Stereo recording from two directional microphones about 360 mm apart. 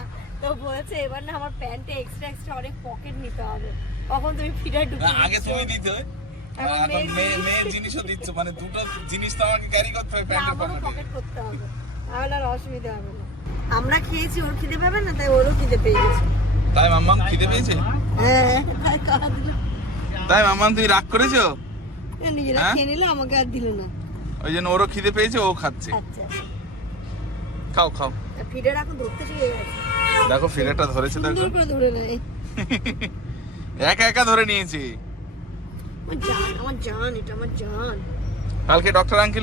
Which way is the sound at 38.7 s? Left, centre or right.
Centre.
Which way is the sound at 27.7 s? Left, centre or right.
Centre.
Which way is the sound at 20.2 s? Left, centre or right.
Centre.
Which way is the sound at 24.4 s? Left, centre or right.
Centre.